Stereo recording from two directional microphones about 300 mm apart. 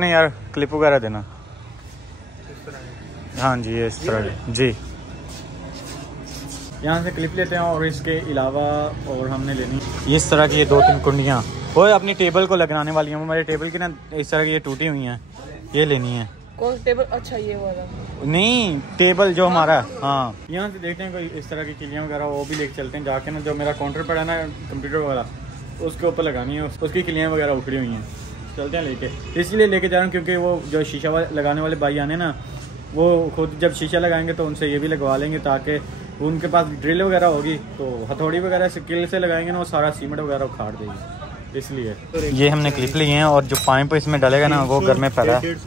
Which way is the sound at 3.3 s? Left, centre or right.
Centre.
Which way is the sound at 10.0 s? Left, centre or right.
Centre.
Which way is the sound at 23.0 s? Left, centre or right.
Centre.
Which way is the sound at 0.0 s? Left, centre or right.
Centre.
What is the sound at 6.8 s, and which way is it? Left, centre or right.
Speech, centre.